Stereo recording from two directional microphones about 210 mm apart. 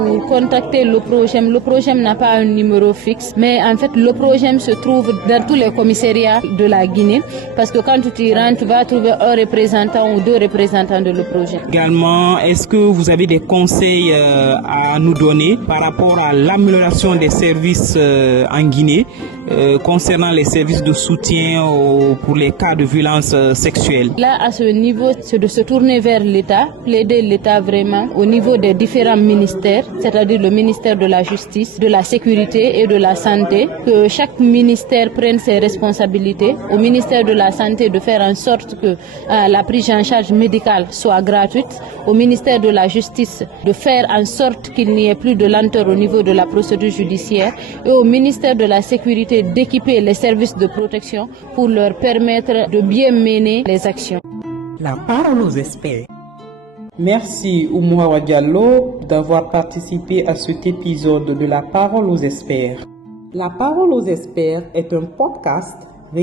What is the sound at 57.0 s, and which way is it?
A woman's voice, 25° right (ahead or behind).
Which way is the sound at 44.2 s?
45° right (ahead or behind).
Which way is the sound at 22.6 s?
50° right (ahead or behind).